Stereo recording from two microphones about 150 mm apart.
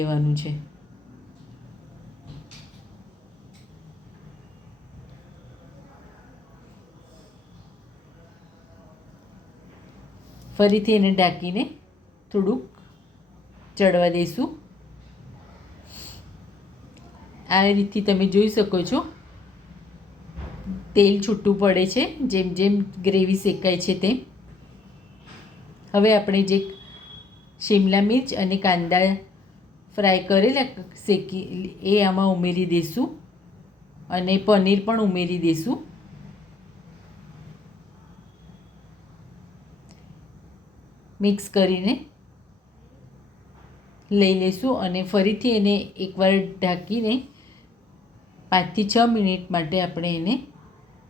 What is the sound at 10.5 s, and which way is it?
A woman's voice, 20° left (ahead or behind).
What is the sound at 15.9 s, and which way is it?
Snort, 10° left (ahead or behind).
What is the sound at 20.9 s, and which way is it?
A woman's voice, 20° left (ahead or behind).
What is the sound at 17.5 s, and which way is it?
A woman's voice, 20° left (ahead or behind).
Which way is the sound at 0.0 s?
20° left (ahead or behind).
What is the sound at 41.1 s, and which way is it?
A woman's voice, 15° left (ahead or behind).